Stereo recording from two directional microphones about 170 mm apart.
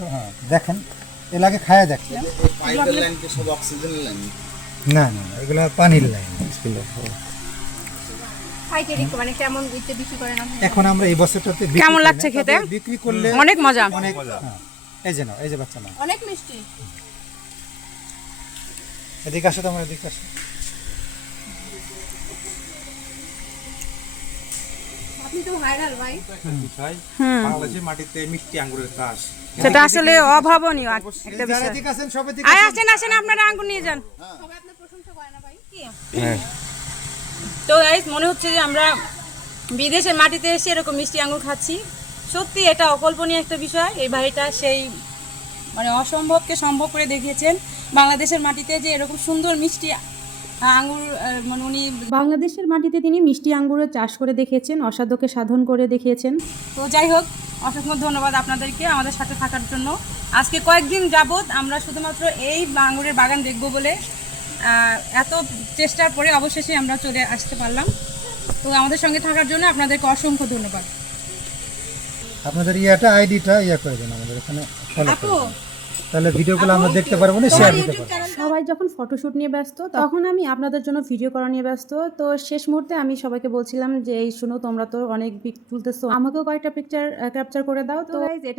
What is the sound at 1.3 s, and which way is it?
A woman's voice, 15° left (ahead or behind).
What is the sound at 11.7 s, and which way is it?
Speech, centre (ahead or behind).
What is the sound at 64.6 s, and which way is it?
Speech, 65° left (ahead or behind).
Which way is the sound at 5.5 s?
75° left (ahead or behind).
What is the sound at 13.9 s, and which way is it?
Speech, 90° left.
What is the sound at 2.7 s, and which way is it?
Speech, 30° right (ahead or behind).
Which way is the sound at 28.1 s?
45° left (ahead or behind).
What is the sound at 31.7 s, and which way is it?
Speech, 90° left.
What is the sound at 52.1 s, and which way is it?
Speech, 30° right (ahead or behind).